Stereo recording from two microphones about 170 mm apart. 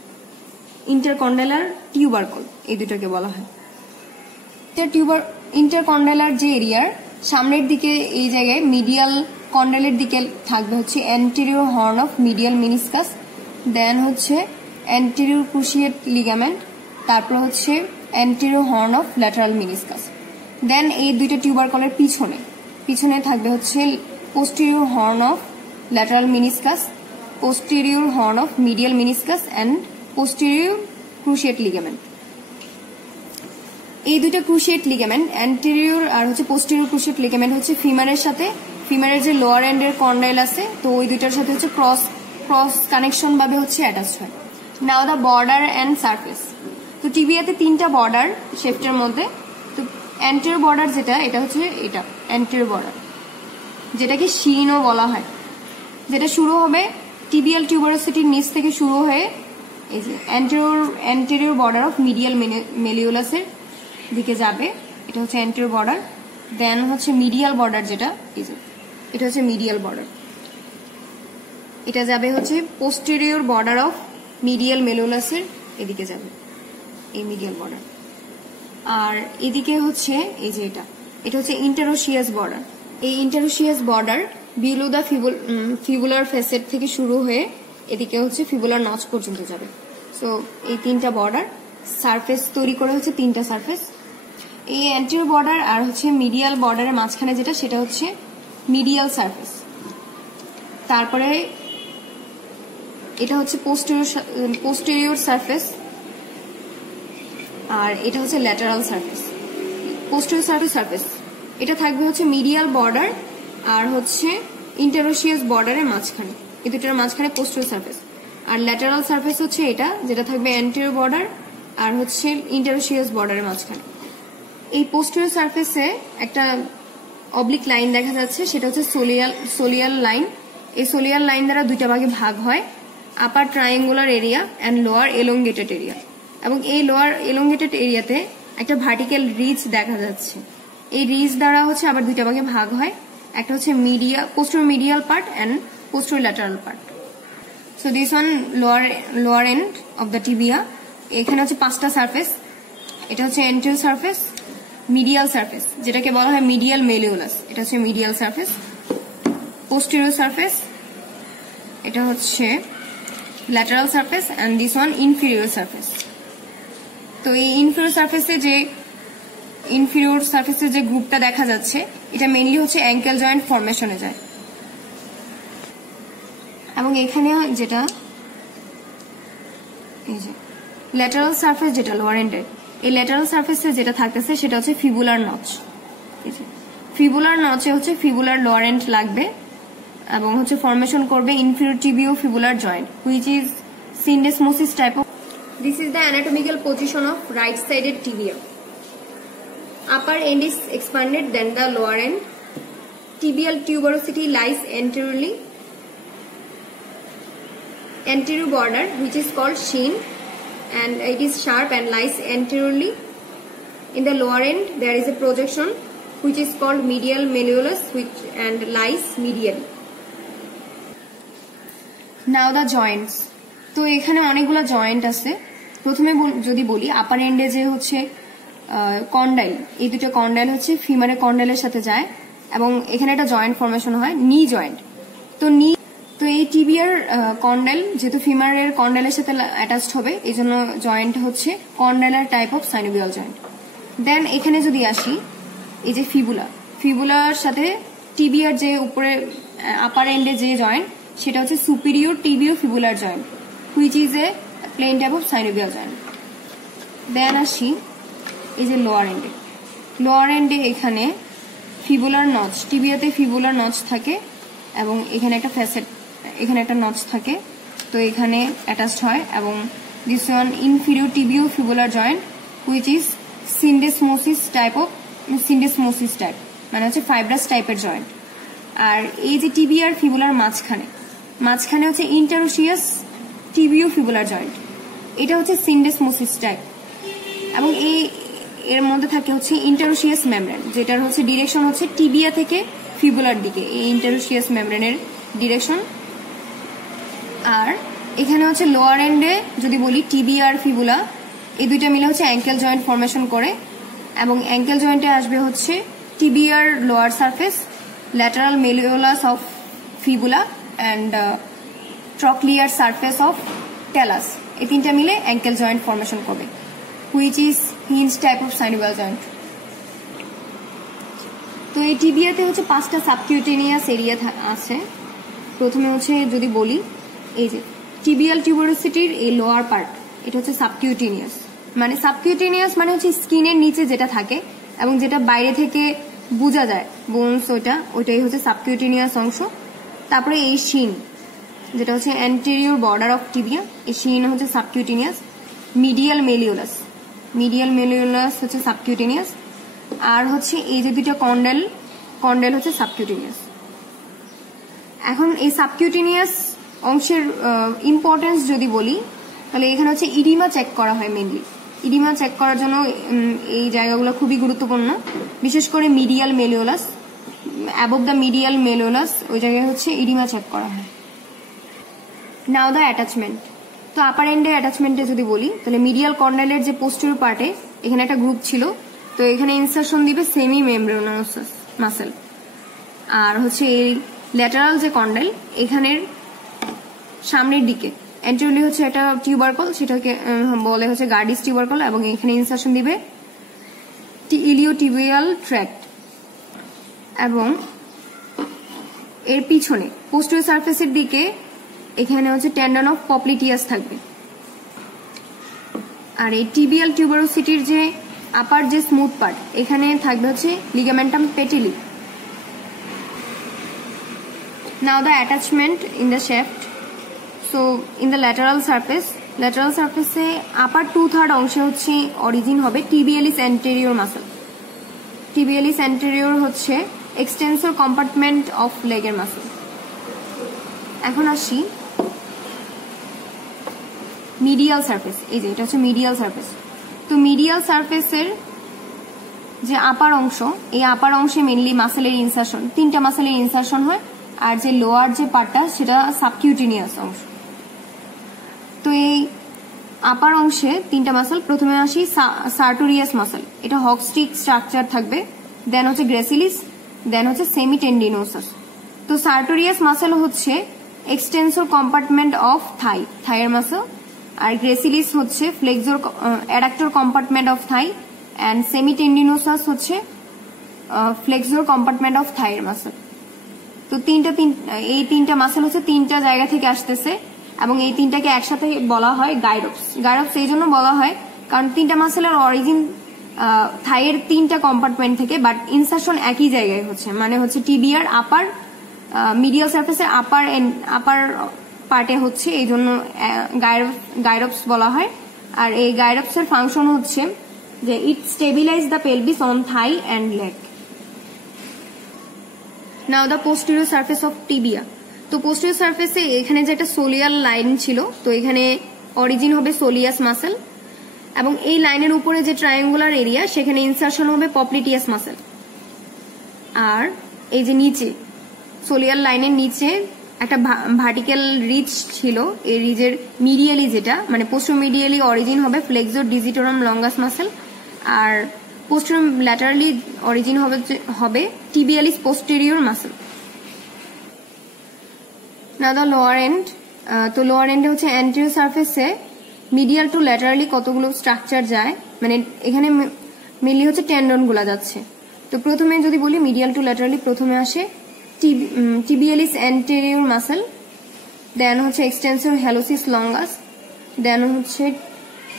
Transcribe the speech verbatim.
Intercondylar tubercle এই দুটোকে বলা হয়। টিউবার ইন্টারকন্ডাইলার যে এরিয়ার সামনের দিকে এই জায়গায় মিডিয়াল কন্ডাইলের দিকে থাকবে হচ্ছে anterior horn of medial meniscus, দেন হচ্ছে অ্যান্টেরিয়র ক্রুশিয়েট লিগামেন্ট, তারপর হচ্ছে anterior horn of lateral meniscus. দেন এই দুইটা টিউবারকলের পিছনে পিছনে থাকবে হচ্ছে posterior horn of lateral meniscus, posterior horn of medial meniscus and posterior cruciate ligament. এই দুইটা ক্রুশিয়েট লিগামেন্ট অ্যান্টেরিয়র আর হচ্ছে পোস্টেরিয়র ক্রুশিয়েট লিগামেন্ট হচ্ছে ফিমারের সাথে, ফিমারের যে লোয়ার এন্ডের কন্ডাইল আছে তো ওই দুইটার সাথে হচ্ছে ক্রস ক্রস কানেকশন ভাবে হচ্ছে অ্যাটাচ হয়। নাও দ্য বর্ডার অ্যান্ড সারফেস। তো টিবিয়াতে তিনটা বর্ডার শেফটের মধ্যে। তো অ্যান্টেরিয়র বর্ডার যেটা এটা হচ্ছে এটা অ্যান্টেরিয়র বর্ডার, যেটাকে শিনও বলা হয়, যেটা শুরু হবে টিবিয়াল টিউবারোসিটির নিচ থেকে শুরু হয়ে এই যে anterior anterior border of medial মেলিউলাসের দিকে যাবে, এটা হচ্ছে অ্যান্টেরিয়র বর্ডার। দেন হচ্ছে মিডিয়াল বর্ডার যেটা এই যে এটা হচ্ছে মিডিয়াল বর্ডার, এটা যাবে হচ্ছে পোস্টেরিয়র বর্ডার অফ মিডিয়াল মেলিউলাসের এদিকে যাবে এই মিডিয়াল বর্ডার। আর এদিকে হচ্ছে এই যে এটা এটা হচ্ছে ইন্টারোশিয়াস বর্ডার। এই ইন্টারোশিয়াস border below the fibular facet থেকে শুরু হয়ে এদিকে হচ্ছে ফিবুলার নচ পর্যন্ত যাবে। সো এই তিনটা বর্ডার সারফেস তৈরি করে হচ্ছে তিনটা সারফেস। এই অ্যান্টেরিয়র বর্ডার আর হচ্ছে মিডিয়াল বর্ডারের মাঝখানে যেটা সেটা হচ্ছে মিডিয়াল সারফেস। তারপরে এটা হচ্ছে পোস্টেরিয়র পোস্টেরিয়র সারফেস আর এটা হচ্ছে lateral surface. Posterior surface surface এটা থাকবে হচ্ছে মিডিয়াল বর্ডার আর হচ্ছে ইন্টারোশিয়াস বর্ডারের মাঝখানে, এই দুটোর মাঝখানে পোস্টেরিয়র সারফেস। আর ল্যাটারাল সারফেস হচ্ছে এটা যেটা থাকবে অ্যান্টেরিয়র বর্ডার আর হচ্ছে ইন্টারোশিয়াস বর্ডারের মাঝখানে। এই পোস্টেরিয়র সারফেসে একটা অবলিক লাইন দেখা যাচ্ছে, সেটা হচ্ছে সোলিয়াল সোলিয়াল লাইন। এই সোলিয়াল লাইন দ্বারা দুইটা ভাগে ভাগ হয়, আপার triangular area and lower এলোঙ্গেটেড area. এবং এই লোয়ার এলোঙ্গেটেড এরিয়াতে একটা ভার্টিক্যাল রিজ দেখা যাচ্ছে। এই রিজ দ্বারা হচ্ছে আবার দুইটা ভাগে ভাগ হয়, একটা হচ্ছে media posterior medial part and posterior lateral part. So this one lower lower end of the tibia. এখানে হচ্ছে পাঁচটা সারফেস, এটা হচ্ছে অ্যান্টেরিয়র সারফেস, মিডিয়াল সারফেস যেটাকে বলা হয় মিডিয়াল মেলিউলাস, এটা হচ্ছে মিডিয়াল সারফেস। পোস্টেরিয়র সারফেস এটা হচ্ছে lateral surface and this one inferior surface. তো এই ইনফিরিয়র সারফেসে যে ইনফিরিয়র সারফেসের যে গ্রুপটা দেখা যাচ্ছে এটা মেইনলি হচ্ছে অ্যাঙ্কেল জয়েন্ট ফরমেশনে যায়। এবং এখানে যেটা এই যে ল্যাটারাল সারফেস যেটা লোয়ার এন্ডের, এই ল্যাটারাল সারফেসে যেটা থাকতেছে সেটা হচ্ছে ফিবুলার নচ। এই যে ফিবুলার নচে হচ্ছে ফিবুলার লোয়ার এন্ড লাগবে এবং হচ্ছে ফরমেশন করবে inferior tibio fibular joint which is সিন্ডেসমোসিস type of. This is the anatomical position of right sided tibia. Upper end is expanded than the lower end. Tibial tuberosity lies anteriorly. Anterior border which is called shin and it is sharp and lies anteriorly. In the lower end there is a projection which is called medial malleolus which and lies medially. Now the joints. তো এখানে অনেকগুলো joint আছে। প্রথমে যদি বলি আপার এন্ডে যে হচ্ছে কন্ডাইল, এই দুটো কন্ডাইল হচ্ছে ফিমারের কন্ডাইলের সাথে যায় এবং এখানে একটা জয়েন্ট ফরমেশন হয় নি জয়েন্ট। তো নি তো এই টিবিয়ার কন্ডাইল যেহেতু ফিমারের কন্ডাইলের সাথে অ্যাটাচড হবে এই জন্য জয়েন্ট হচ্ছে কন্ডাইলার টাইপ অফ সাইনোভিয়াল জয়েন্ট। দেন এখানে যদি আসি এই যে ফিবুলা, ফিবুলার সাথে টিবিয়ার যে উপরে আপার এন্ডে যে জয়েন্ট সেটা হচ্ছে superior tibio fibular joint which is a plane type of synovial joint. দেন আসি এই যে লোয়ার এন্ডে, লোয়ার এন্ডে এখানে ফিবুলার নচ, টিবিয়াতে ফিবুলার নচ থাকে এবং এখানে একটা ফ্যাসেট, এখানে একটা নচ থাকে, তো এখানে অ্যাটাচড হয় এবং this one inferior tibio fibular joint which is সিন্ডেসমোসিস type of সিন্ডেসমোসিস type মানে হচ্ছে ফাইব্রাস টাইপের জয়েন্ট। আর এই যে টিবিয়া আর ফিবুলার মাঝখানে মাঝখানে হচ্ছে ইন্টারোশিয়াস টিবিও ফিবুলার জয়েন্ট, এটা হচ্ছে সিন্ডেসমোসিস টাইপ, এবং এই এর মধ্যে থাকে হচ্ছে ইন্টারোশিয়াস মেমব্রেন, যেটার হচ্ছে ডিরেকশন হচ্ছে টিবিয়া থেকে ফিবুলার দিকে, এই ইন্টারোশিয়াস মেমব্রেনের ডিরেকশন। আর এখানে হচ্ছে লোয়ার এন্ডে যদি বলি টিবিয়া আর ফিবুলা এই দুইটা মিলে হচ্ছে অ্যাঙ্কেল জয়েন্ট ফরমেশন করে, এবং অ্যাঙ্কেল জয়েন্টে আসবে হচ্ছে টিবিয়ার lower surface, lateral মেলিওলাস of fibula and trochlear surface of tell us, এই তিনটা মিলে অ্যাঙ্কেল জয়েন্ট ফরমেশন করবে, which is hinge type of synovial joint. তো এই টিবিয়াতে হচ্ছে পাঁচটা সাবকিউটেনিয়াস এরিয়া আছে। প্রথমে হচ্ছে যদি বলি এই যে টিবিয়াল টিউবারোসিটির এই লোয়ার পার্ট, এটা হচ্ছে সাবকিউটেনিয়াস, মানে সাবকিউটেনিয়াস মানে হচ্ছে স্কিনের নিচে যেটা থাকে এবং যেটা বাইরে থেকে বোঝা যায় বোনস, ওইটা ওইটাই হচ্ছে সাবকিউটেনিয়াস অংশ। তারপরে এই শিন যেটা হচ্ছে অ্যান্টেরিয়র বর্ডার অফ টিবিয়া, এই শিন হচ্ছে সাবকিউটেনিয়াস। মিডিয়াল মেলিওলাস, মিডিয়াল মেলিওলাস হচ্ছে সাবকিউটেনিয়াস। আর হচ্ছে এই যে দুইটা কন্ডেল, কন্ডেল হচ্ছে সাবকিউটেনিয়াস। এখন এই সাবকিউটেনিয়াস অংশের ইম্পর্টেন্স যদি বলি তাহলে এখানে হচ্ছে ইডিমা চেক করা হয় মেনলি। ইডিমা চেক করার জন্য এই জায়গাগুলো খুবই গুরুত্বপূর্ণ, বিশেষ করে মিডিয়াল মেলিওলাস, অ্যাবভ দ্য মিডিয়াল মেলিওলাস ওই জায়গায় হচ্ছে ইডিমা চেক করা হয়। নাও দ্য অ্যাটাচমেন্ট। তো আপার এন্ডে অ্যাটাচমেন্টে যদি বলি তাহলে মিডিয়াল কর্নেলের যে পোস্টেরিয়র পার্টে এখানে একটা গ্রুপ ছিল, তো এখানে ইনসারশন দিবে সেমি মেমব্রেনাস মাসেল। আর হচ্ছে এই ল্যাটারাল যে কর্নেল এখানের সামনের দিকে এন্টারলি হচ্ছে একটা টিউবারকল, সেটাকে বলে হচ্ছে গার্ডিস টিউবারকল, এবং এখানে ইনসারশন দিবে ইলিওটিবিয়াল ট্র্যাক্ট। এবং এর পিছনে পোস্টেরিয়র সারফেসের দিকে এখানে হচ্ছে টেন্ডন অফ পপ্লিটিয়াস থাকবে। আর এই টিবিয়াল টিউবারোসিটির যে আপার যে স্মুথ পার্ট এখানে থাকবে হচ্ছে ligamentum পেটিলি। Now the attachment in the shaft. So in the lateral surface, lateral সারফেসে আপার টু থার্ড অংশে হচ্ছে অরিজিন হবে টিবিয়ালিস অ্যান্টেরিয়র মাসেল। টিবিয়ালিস অ্যান্টেরিয়র হচ্ছে এক্সটেন্সর কম্পার্টমেন্ট অফ লেগের মাসেল। এখন আসি মিডিয়াল সারফেস, এই যে এটা হচ্ছে মিডিয়াল সারফেস। তো মিডিয়াল সারফেসের যে আপার অংশ, এই আপার অংশে মেনলি মাসেলের ইনসারশন, তিনটা মাসেলের ইনসারশন হয়, আর যে লোয়ার যে পার্টটা সেটা সাবকিউটেনিয়াস অংশ। তো এই আপার অংশে তিনটা মাসেল, প্রথমে আসি সার্টোরিয়াস মাসেল, এটা হকস্টিক স্ট্রাকচার থাকবে, দেন হচ্ছে গ্রেসিলিস, দেন হচ্ছে সেমি টেন্ডিনোসাস। তো সার্টোরিয়াস মাসেল হচ্ছে extensor compartment of Thai, থাইয়ের muscle, আর গ্রেসিলিস হচ্ছে flexor adductor compartment of Thai, and semi tendinosus হচ্ছে ফ্লেক্সর কম্পার্টমেন্ট অফ থাইয়ের মাসেল। তো তিনটা তিন এই তিনটা মাসেল হচ্ছে তিনটা জায়গা থেকে আসতেছে, এবং এই তিনটাকে একসাথে বলা হয় গাইরোপস। গাইরোপস এই জন্য বলা হয় কারণ তিনটা মাসেলের অরিজিন থাইয়ের তিনটা কম্পার্টমেন্ট থেকে, বাট ইনসারশন একই জায়গায় হচ্ছে, মানে হচ্ছে টিবিয়ার আপার মিডিয়াল সারফেসের আপার আপার পার্টে হচ্ছে, এই জন্য গাইরোপস বলা হয়। আর এই গাইরোপসের ফাংশন হচ্ছে যে ইট stabilise the pelvis on Thai and leg. Now the posterior surface of tibia. তো পোস্টেরিয়র সারফেসে এখানে যে একটা সোলিয়াল লাইন ছিল, তো এখানে অরিজিন হবে সোলিয়াস মাসেল, এবং এই লাইনের উপরে যে ট্রায়াঙ্গুলার এরিয়া সেখানে ইনসারশন হবে পপ্লিটিয়াস মাসেল। আর এই যে নিচে সোলিয়াল লাইনের নিচে একটা ভার্টিক্যাল রিজ ছিল, এই রিজের মিডিয়ালি যেটা মানে পোস্টেরিয়র মিডিয়ালি অরিজিন হবে ফ্লেক্সর ডিজিটোরাম লঙ্গাস মাসেল, আর পোস্টেরিয়র ল্যাটারালি অরিজিন হবে হবে টিবিয়ালিস পোস্টেরিয়র মাসেল। না দা লোয়ার এন্ড। তো লোয়ার এন্ডে হচ্ছে অ্যান্টেরিয়র সারফেসে মিডিয়াল টু ল্যাটারালি কতগুলো স্ট্রাকচার যায়, মানে এখানে মেনলি হচ্ছে টেন্ডন গুলা যাচ্ছে। তো প্রথমে যদি বলি মিডিয়াল টু ল্যাটারালি, প্রথমে আসে টিবিয়ালিস অ্যান্টেরিয়র মাসেল, দেন হচ্ছে এক্সটেন্সর হ্যালোসিস লঙ্গাস, দেন হচ্ছে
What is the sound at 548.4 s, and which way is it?
A woman's voice, 60° right (ahead or behind).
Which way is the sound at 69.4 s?
55° right (ahead or behind).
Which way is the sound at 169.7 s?
75° right (ahead or behind).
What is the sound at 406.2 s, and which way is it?
A woman's voice, 80° right.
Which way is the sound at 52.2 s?
30° right (ahead or behind).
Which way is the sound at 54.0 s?
30° right (ahead or behind).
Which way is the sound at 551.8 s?
60° right (ahead or behind).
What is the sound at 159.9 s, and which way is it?
A woman's voice, 85° right.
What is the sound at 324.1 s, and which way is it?
A woman's voice, 45° right (ahead or behind).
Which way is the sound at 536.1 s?
70° right (ahead or behind).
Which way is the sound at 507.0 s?
25° right (ahead or behind).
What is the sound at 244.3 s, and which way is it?
A woman's voice, 40° right (ahead or behind).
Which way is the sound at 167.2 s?
90° right.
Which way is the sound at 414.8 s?
60° right (ahead or behind).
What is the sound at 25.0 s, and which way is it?
A woman's voice, 35° right (ahead or behind).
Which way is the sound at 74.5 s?
45° right (ahead or behind).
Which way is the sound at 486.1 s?
40° right (ahead or behind).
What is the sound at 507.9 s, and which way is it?
A woman's voice, 90° right.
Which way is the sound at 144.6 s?
90° right.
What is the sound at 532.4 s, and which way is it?
A woman's voice, 90° right.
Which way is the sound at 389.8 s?
75° right (ahead or behind).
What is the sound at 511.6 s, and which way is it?
A woman's voice, 90° right.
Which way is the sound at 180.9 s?
55° right (ahead or behind).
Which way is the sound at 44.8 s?
30° right (ahead or behind).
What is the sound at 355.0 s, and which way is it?
A woman's voice, 55° right (ahead or behind).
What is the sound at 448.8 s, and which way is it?
A woman's voice, 45° right (ahead or behind).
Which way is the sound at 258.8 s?
40° right (ahead or behind).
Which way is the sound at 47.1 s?
35° right (ahead or behind).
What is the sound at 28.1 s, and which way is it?
A woman's voice, 35° right (ahead or behind).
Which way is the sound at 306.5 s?
50° right (ahead or behind).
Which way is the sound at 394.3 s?
80° right.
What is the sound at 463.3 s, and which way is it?
A woman's voice, 45° right (ahead or behind).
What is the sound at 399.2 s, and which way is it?
A woman's voice, 90° right.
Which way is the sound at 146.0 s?
80° right.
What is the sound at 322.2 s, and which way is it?
A woman's voice, 45° right (ahead or behind).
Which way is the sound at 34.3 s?
40° right (ahead or behind).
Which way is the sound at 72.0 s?
50° right (ahead or behind).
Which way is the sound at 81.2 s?
45° right (ahead or behind).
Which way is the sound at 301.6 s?
45° right (ahead or behind).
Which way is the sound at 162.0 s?
85° right.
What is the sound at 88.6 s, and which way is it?
A woman's voice, 50° right (ahead or behind).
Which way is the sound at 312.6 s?
45° right (ahead or behind).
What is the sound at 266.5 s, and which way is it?
A woman's voice, 55° right (ahead or behind).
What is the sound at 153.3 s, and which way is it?
A woman's voice, 80° right.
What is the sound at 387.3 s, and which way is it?
A woman's voice, 90° right.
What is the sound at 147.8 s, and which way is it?
A woman's voice, 75° right (ahead or behind).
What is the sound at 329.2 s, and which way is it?
A woman's voice, 45° right (ahead or behind).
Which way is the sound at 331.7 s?
55° right (ahead or behind).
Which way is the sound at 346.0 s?
45° right (ahead or behind).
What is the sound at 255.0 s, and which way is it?
Speech, 40° right (ahead or behind).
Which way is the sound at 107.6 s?
45° right (ahead or behind).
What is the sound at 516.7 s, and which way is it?
A woman's voice, 90° right.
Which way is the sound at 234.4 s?
45° right (ahead or behind).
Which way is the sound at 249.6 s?
40° right (ahead or behind).